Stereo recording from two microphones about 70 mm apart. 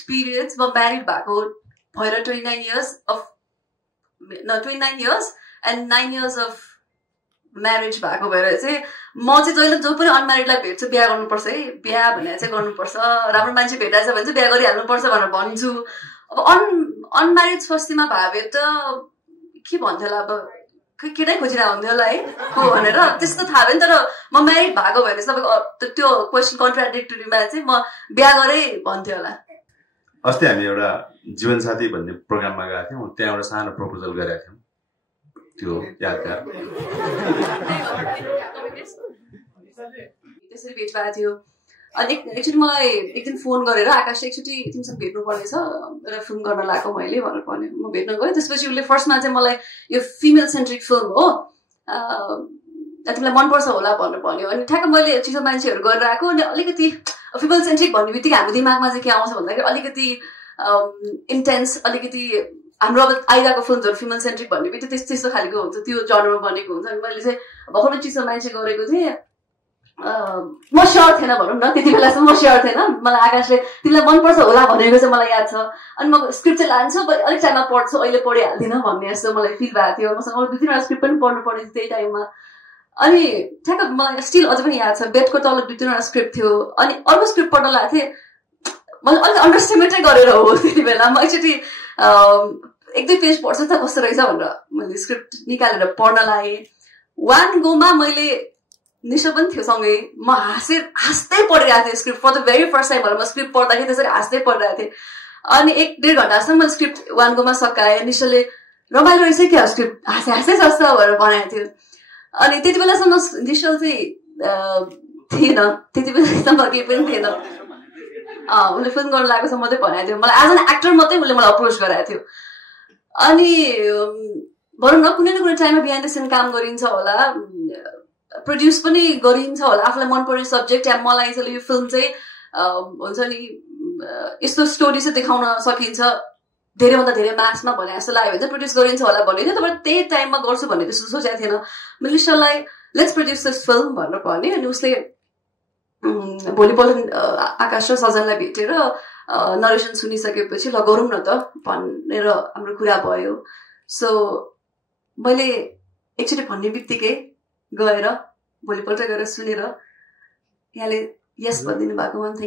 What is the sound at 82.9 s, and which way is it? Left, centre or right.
A woman's voice, left.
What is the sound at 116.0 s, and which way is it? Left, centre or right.
A woman's voice, left.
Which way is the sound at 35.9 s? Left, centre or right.
Left.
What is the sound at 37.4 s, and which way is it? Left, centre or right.
Speech, right.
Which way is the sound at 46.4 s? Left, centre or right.
Left.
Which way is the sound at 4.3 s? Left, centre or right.
Left.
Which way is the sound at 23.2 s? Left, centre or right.
Left.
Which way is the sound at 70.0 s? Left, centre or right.
Left.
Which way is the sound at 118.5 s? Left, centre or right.
Left.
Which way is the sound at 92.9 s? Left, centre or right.
Left.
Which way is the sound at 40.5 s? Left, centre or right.
Left.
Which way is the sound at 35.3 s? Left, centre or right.
Left.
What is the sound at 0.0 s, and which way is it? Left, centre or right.
A woman's voice, left.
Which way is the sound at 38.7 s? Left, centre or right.
Centre.